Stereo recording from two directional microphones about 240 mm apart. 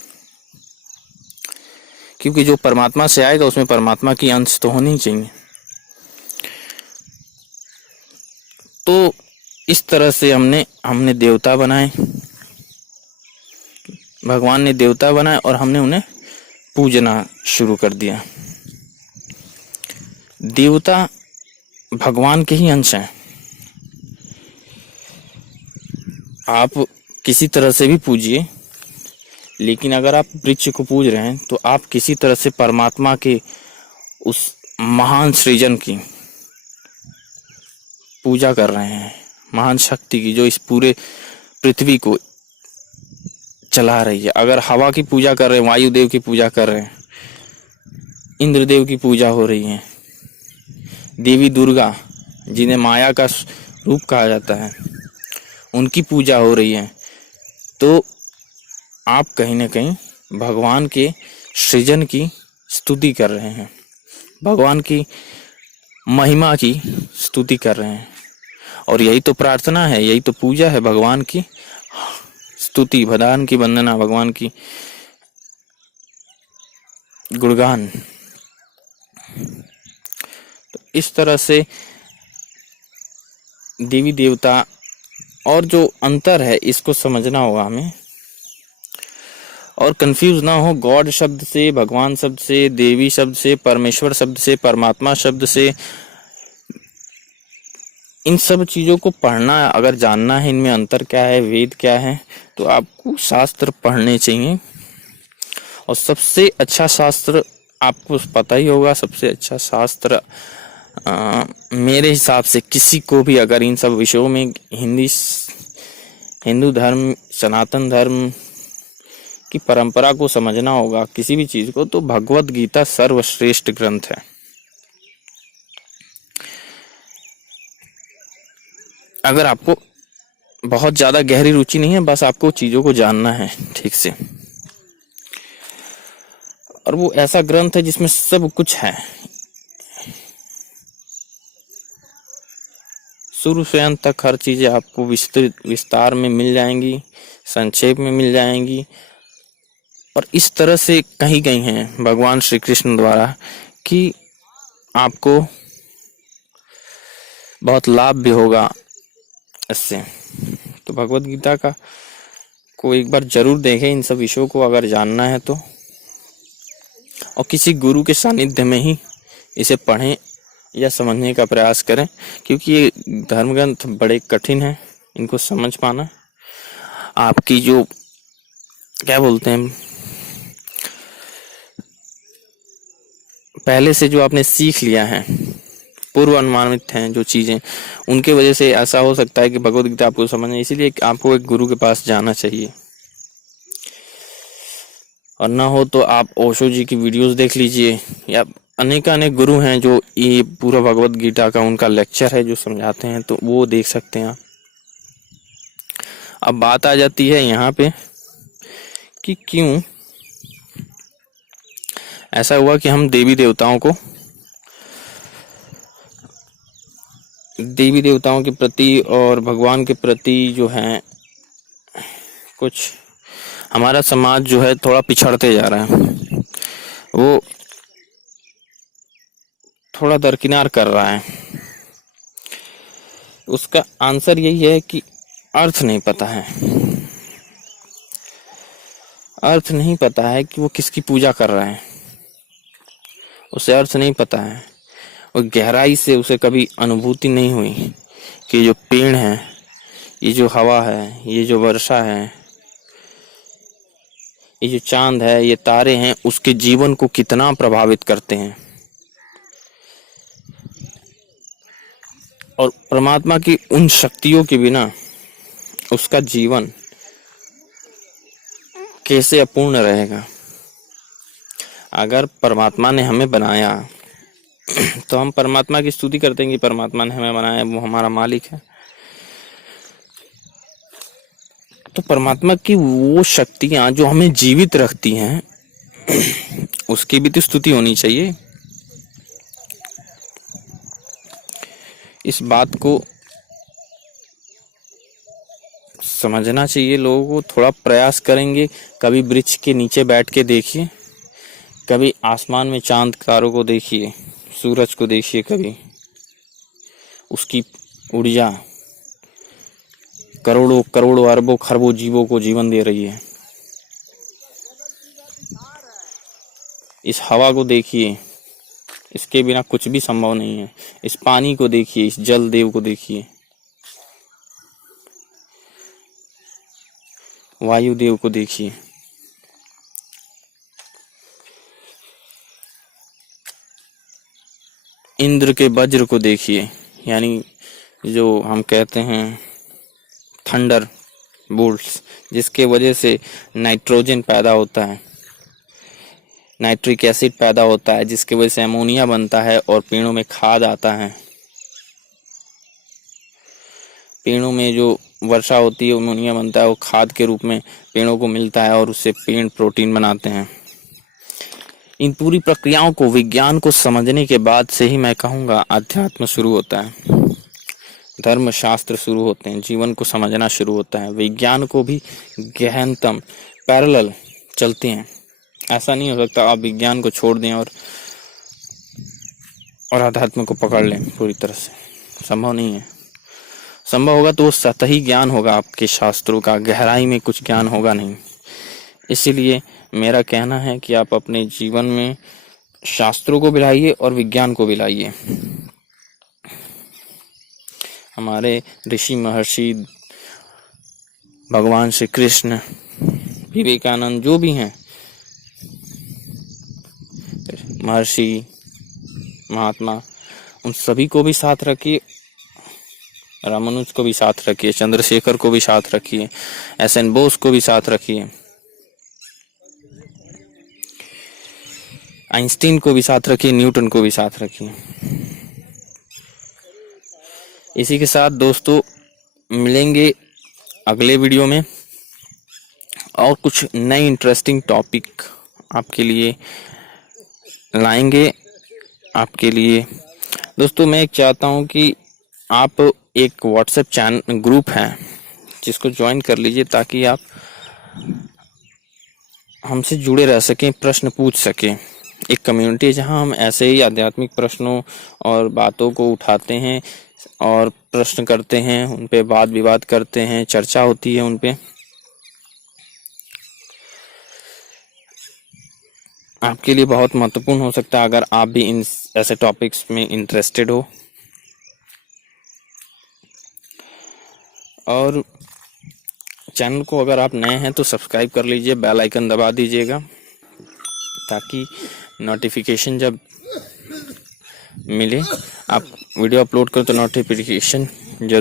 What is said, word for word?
क्योंकि जो परमात्मा से आएगा उसमें परमात्मा की अंश तो होनी चाहिए। तो इस तरह से हमने हमने देवता बनाए, भगवान ने देवता बनाए और हमने उन्हें पूजना शुरू कर दिया। देवता भगवान के ही अंश हैं। आप किसी तरह से भी पूजिए, लेकिन अगर आप वृक्ष को पूज रहे हैं तो आप किसी तरह से परमात्मा के उस महान सृजन की पूजा कर रहे हैं, महान शक्ति की जो इस पूरे पृथ्वी को चला रही है। अगर हवा की पूजा कर रहे हैं, वायुदेव की पूजा कर रहे हैं, इंद्रदेव की पूजा हो रही है, देवी दुर्गा जिन्हें माया का रूप कहा जाता है उनकी पूजा हो रही है, तो आप कहीं ना कहीं भगवान के सृजन की स्तुति कर रहे हैं, भगवान की महिमा की स्तुति कर रहे हैं। और यही तो प्रार्थना है, यही तो पूजा है, भगवान की स्तुति, भगवान की वंदना, भगवान की गुणगान। तो इस तरह से देवी देवता और जो अंतर है इसको समझना होगा हमें, और कंफ्यूज ना हो। गॉड शब्द से, भगवान शब्द से, देवी शब्द से, परमेश्वर शब्द से, परमात्मा शब्द से, इन सब चीजों को पढ़ना, अगर जानना है इनमें अंतर क्या है, वेद क्या है, तो आपको शास्त्र पढ़ने चाहिए। और सबसे अच्छा शास्त्र आपको पता ही होगा, सबसे अच्छा शास्त्र आ, मेरे हिसाब से किसी को भी अगर इन सब विषयों में हिंदी हिंदू धर्म, सनातन धर्म की परंपरा को समझना होगा, किसी भी चीज को, तो भगवत गीता सर्वश्रेष्ठ ग्रंथ है। अगर आपको बहुत ज्यादा गहरी रुचि नहीं है, बस आपको चीजों को जानना है ठीक से, और वो ऐसा ग्रंथ है जिसमें सब कुछ है, शुरू से अंत तक हर चीजें आपको विस्तृत विस्तार में मिल जाएंगी, संक्षेप में मिल जाएंगी। और इस तरह से कही गई हैं भगवान श्री कृष्ण द्वारा कि आपको बहुत लाभ भी होगा इससे। तो भगवत गीता का को एक बार जरूर देखें इन सब विषयों को अगर जानना है तो, और किसी गुरु के सानिध्य में ही इसे पढ़ें या समझने का प्रयास करें, क्योंकि ये धर्म ग्रंथ बड़े कठिन हैं, इनको समझ पाना आपकी जो क्या बोलते हैं, पहले से जो आपने सीख लिया है, पूर्व अनुमानित हैं जो चीजें, उनके वजह से ऐसा हो सकता है कि भगवत गीता आपको समझना, इसीलिए आपको एक गुरु के पास जाना चाहिए। और ना हो तो आप ओशो जी की वीडियोस देख लीजिए, या अनेक अनेक गुरु हैं जो ये पूरा भगवत गीता का उनका लेक्चर है जो समझाते हैं, तो वो देख सकते हैं आप। अब बात आ जाती है यहाँ पे कि क्यों ऐसा हुआ कि हम देवी देवताओं को, देवी देवताओं के प्रति और भगवान के प्रति जो है कुछ हमारा समाज जो है थोड़ा पिछड़ते जा रहा है, वो थोड़ा दरकिनार कर रहा है। उसका आंसर यही है कि अर्थ नहीं पता है, अर्थ नहीं पता है कि वो किसकी पूजा कर रहा है, उसे अर्थ नहीं पता है, और गहराई से उसे कभी अनुभूति नहीं हुई कि जो पेड़ है, ये जो हवा है, ये जो वर्षा है, ये जो चांद है, ये तारे हैं, उसके जीवन को कितना प्रभावित करते हैं। और परमात्मा की उन शक्तियों के बिना उसका जीवन कैसे अपूर्ण रहेगा। अगर परमात्मा ने हमें बनाया तो हम परमात्मा की स्तुति करते हैं कि परमात्मा ने हमें बनाया, वो हमारा मालिक है। तो परमात्मा की वो शक्तियां जो हमें जीवित रखती हैं, उसकी भी तो स्तुति होनी चाहिए। इस बात को समझना चाहिए लोगों को। थोड़ा प्रयास करेंगे, कभी वृक्ष के नीचे बैठ के देखिए, कभी आसमान में चांद तारों को देखिए, सूरज को देखिए, कभी उसकी ऊर्जा करोड़ों करोड़ों अरबों खरबों जीवों को जीवन दे रही है। इस हवा को देखिए, इसके बिना कुछ भी संभव नहीं है। इस पानी को देखिए, इस जल देव को देखिए, वायु देव को देखिए। इंद्र के वज्र को देखिए, यानी जो हम कहते हैं थंडर बोल्ट्स, जिसके वजह से नाइट्रोजन पैदा होता है, नाइट्रिक एसिड पैदा होता है, जिसके वजह से अमोनिया बनता है और पेड़ों में खाद आता है। पेड़ों में जो वर्षा होती है, अमोनिया बनता है, वो खाद के रूप में पेड़ों को मिलता है और उससे पेड़ प्रोटीन बनाते हैं। इन पूरी प्रक्रियाओं को, विज्ञान को समझने के बाद से ही मैं कहूँगा अध्यात्म शुरू होता है, धर्म शास्त्र शुरू होते हैं, जीवन को समझना शुरू होता है। विज्ञान को भी गहनतम पैरेलल चलते हैं। ऐसा नहीं हो सकता आप विज्ञान को छोड़ दें और और अध्यात्म को पकड़ लें पूरी तरह से, संभव नहीं है। संभव होगा तो वो सतही ज्ञान होगा आपके शास्त्रों का, गहराई में कुछ ज्ञान होगा नहीं। इसीलिए मेरा कहना है कि आप अपने जीवन में शास्त्रों को भी लाइए और विज्ञान को भी लाइए। हमारे ऋषि महर्षि, भगवान श्री कृष्ण, विवेकानंद, जो भी हैं, महर्षि, महात्मा, उन सभी को भी साथ रखिए, रामानुज को भी साथ रखिए, चंद्रशेखर को भी साथ रखिए, एस एन बोस को भी साथ रखिए, आइंस्टीन को भी साथ रखिए, न्यूटन को भी साथ रखिए। इसी के साथ दोस्तों मिलेंगे अगले वीडियो में और कुछ नए इंटरेस्टिंग टॉपिक आपके लिए लाएंगे। आपके लिए दोस्तों मैं एक चाहता हूं कि आप एक व्हाट्सएप चैनल ग्रुप है जिसको ज्वाइन कर लीजिए, ताकि आप हमसे जुड़े रह सकें, प्रश्न पूछ सकें। एक कम्युनिटी है जहां हम ऐसे ही आध्यात्मिक प्रश्नों और बातों को उठाते हैं और प्रश्न करते हैं, उन पे वाद विवाद करते हैं, चर्चा होती है उन पे। आपके लिए बहुत महत्वपूर्ण हो सकता है अगर आप भी इन ऐसे टॉपिक्स में इंटरेस्टेड हो। और चैनल को अगर आप नए हैं तो सब्सक्राइब कर लीजिए, बेल आइकन दबा दीजिएगा, ताकि नोटिफिकेशन जब मिले, आप वीडियो अपलोड करो तो नोटिफिकेशन जरूर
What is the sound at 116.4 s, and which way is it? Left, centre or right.
Speech, left.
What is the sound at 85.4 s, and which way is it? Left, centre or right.
Speech, left.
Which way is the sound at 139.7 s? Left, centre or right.
Left.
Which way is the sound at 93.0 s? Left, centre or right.
Left.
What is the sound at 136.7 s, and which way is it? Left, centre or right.
Speech, left.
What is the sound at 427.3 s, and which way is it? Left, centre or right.
Speech, left.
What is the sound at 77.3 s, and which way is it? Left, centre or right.
Speech, left.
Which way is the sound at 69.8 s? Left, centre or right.
Left.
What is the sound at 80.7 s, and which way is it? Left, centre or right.
Speech, left.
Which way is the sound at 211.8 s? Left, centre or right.
Left.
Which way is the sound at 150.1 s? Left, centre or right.
Left.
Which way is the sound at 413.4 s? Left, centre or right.
Left.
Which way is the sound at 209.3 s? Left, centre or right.
Left.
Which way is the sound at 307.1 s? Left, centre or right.
Left.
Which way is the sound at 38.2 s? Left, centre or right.
Left.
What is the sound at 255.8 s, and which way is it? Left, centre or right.
Speech, left.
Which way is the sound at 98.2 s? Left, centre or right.
Left.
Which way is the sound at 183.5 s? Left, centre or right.
Left.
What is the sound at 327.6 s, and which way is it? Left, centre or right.
Speech, left.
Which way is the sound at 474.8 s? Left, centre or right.
Left.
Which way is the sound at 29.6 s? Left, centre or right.
Left.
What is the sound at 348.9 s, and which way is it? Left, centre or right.
Speech, left.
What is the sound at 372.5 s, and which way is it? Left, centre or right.
Speech, left.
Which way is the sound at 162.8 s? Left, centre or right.
Left.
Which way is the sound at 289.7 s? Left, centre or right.
Left.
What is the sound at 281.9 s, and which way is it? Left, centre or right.
Speech, left.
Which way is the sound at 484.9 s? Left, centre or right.
Left.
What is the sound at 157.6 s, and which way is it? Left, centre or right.
Speech, left.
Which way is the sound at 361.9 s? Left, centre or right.
Left.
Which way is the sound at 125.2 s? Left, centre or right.
Left.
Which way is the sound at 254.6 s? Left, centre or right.
Left.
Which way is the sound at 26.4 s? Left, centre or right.
Left.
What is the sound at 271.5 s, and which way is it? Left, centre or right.
Speech, left.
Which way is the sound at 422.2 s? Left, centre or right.
Left.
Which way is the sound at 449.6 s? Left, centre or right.
Left.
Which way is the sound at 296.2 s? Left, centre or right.
Left.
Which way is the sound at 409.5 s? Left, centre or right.
Left.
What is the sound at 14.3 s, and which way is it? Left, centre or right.
Speech, left.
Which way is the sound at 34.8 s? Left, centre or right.
Left.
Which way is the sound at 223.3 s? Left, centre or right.
Left.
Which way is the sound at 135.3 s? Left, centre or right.
Left.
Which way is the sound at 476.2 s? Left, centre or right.
Left.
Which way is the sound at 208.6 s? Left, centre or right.
Left.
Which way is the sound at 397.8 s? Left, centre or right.
Left.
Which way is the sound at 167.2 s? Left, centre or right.
Left.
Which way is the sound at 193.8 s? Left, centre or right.
Left.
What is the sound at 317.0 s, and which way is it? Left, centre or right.
Speech, left.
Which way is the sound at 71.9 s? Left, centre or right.
Left.